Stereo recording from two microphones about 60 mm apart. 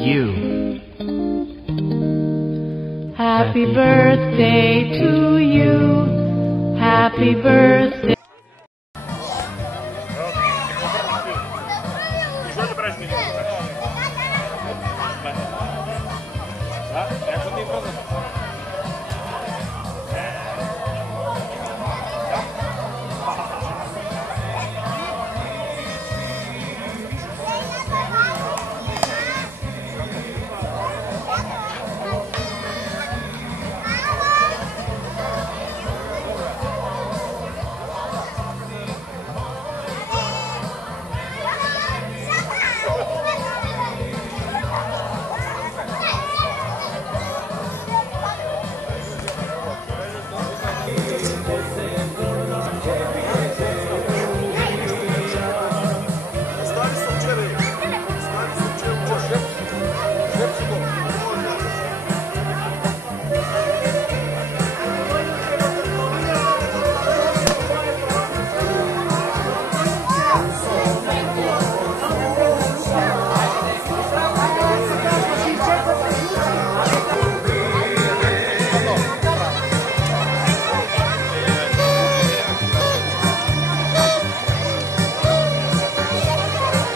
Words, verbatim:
You. Happy birthday to you. Happy birthday.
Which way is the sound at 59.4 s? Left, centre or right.
Right.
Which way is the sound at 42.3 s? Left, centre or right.
Left.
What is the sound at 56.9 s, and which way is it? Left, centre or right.
Music, right.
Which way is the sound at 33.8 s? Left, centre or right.
Right.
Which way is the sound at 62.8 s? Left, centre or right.
Right.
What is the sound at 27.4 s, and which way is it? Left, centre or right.
Children playing, right.